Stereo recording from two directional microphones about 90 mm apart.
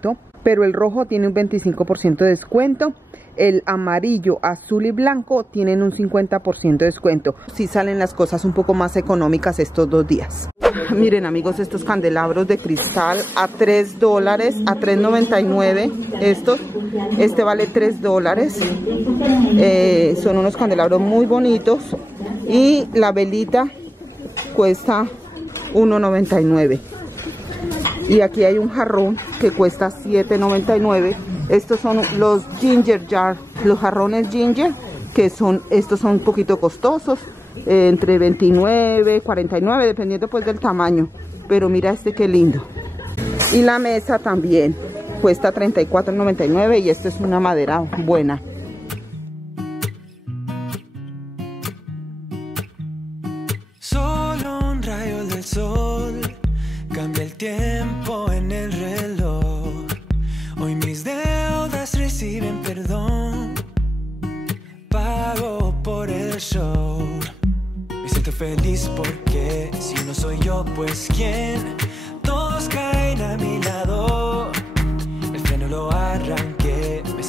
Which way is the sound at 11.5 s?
5° right (ahead or behind).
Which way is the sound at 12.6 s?
20° right (ahead or behind).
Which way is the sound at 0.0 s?
20° right (ahead or behind).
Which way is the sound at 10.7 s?
20° left (ahead or behind).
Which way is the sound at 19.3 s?
25° left (ahead or behind).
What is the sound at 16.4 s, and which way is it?
A woman's voice, 30° left (ahead or behind).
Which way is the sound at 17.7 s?
5° left (ahead or behind).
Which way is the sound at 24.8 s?
10° left (ahead or behind).